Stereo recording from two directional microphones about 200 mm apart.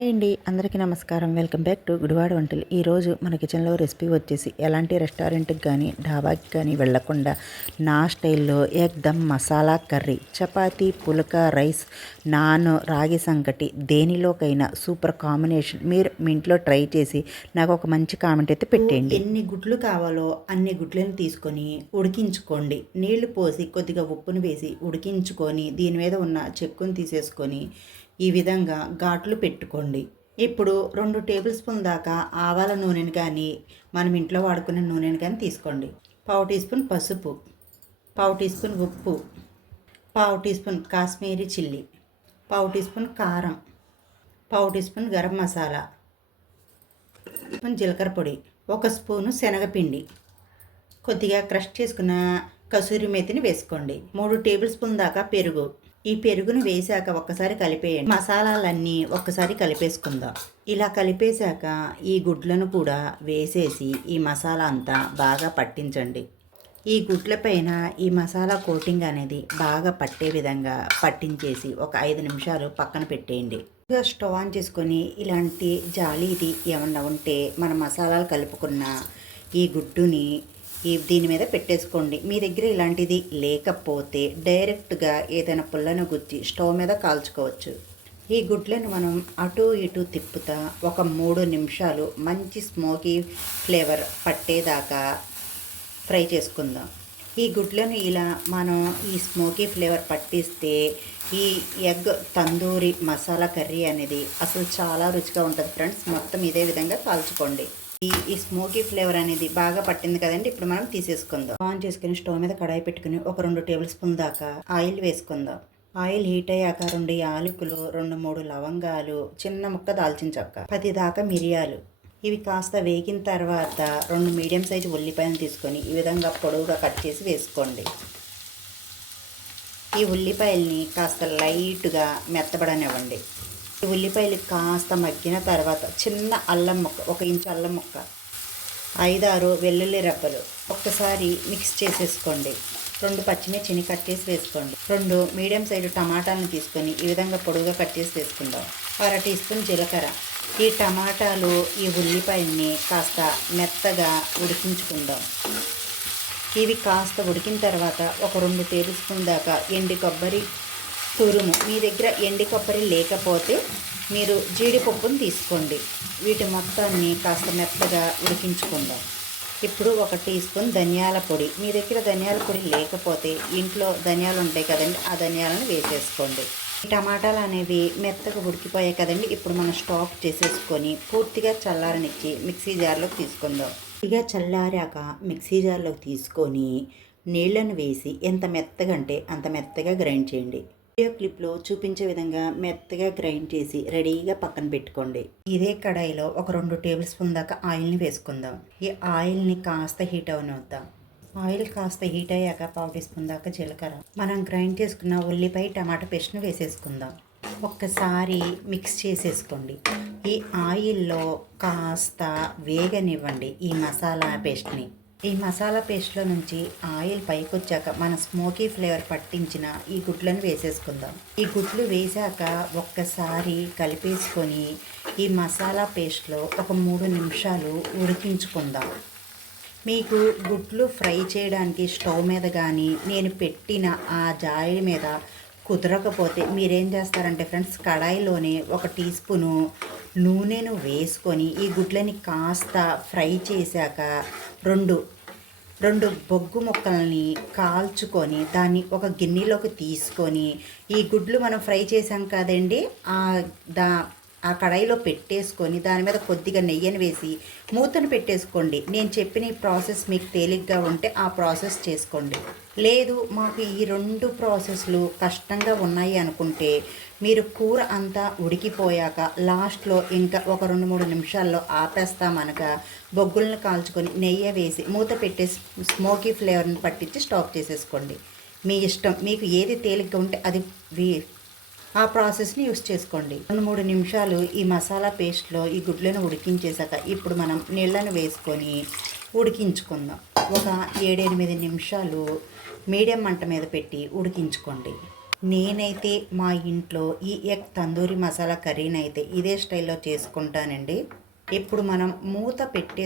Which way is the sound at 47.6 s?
35° right (ahead or behind).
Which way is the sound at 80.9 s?
35° right (ahead or behind).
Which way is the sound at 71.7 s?
40° right (ahead or behind).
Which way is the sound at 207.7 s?
45° right (ahead or behind).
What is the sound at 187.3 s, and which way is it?
A woman's voice, 30° right (ahead or behind).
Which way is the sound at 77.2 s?
40° right (ahead or behind).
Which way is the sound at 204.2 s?
45° right (ahead or behind).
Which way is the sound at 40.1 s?
35° right (ahead or behind).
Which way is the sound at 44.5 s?
40° right (ahead or behind).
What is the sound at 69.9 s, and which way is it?
Cutlery, 45° right (ahead or behind).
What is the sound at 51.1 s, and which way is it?
Speech, 35° right (ahead or behind).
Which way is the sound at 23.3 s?
40° right (ahead or behind).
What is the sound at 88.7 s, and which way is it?
Speech, 40° right (ahead or behind).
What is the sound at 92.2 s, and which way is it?
Speech, 40° right (ahead or behind).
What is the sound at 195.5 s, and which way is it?
Speech, 45° right (ahead or behind).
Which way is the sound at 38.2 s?
35° right (ahead or behind).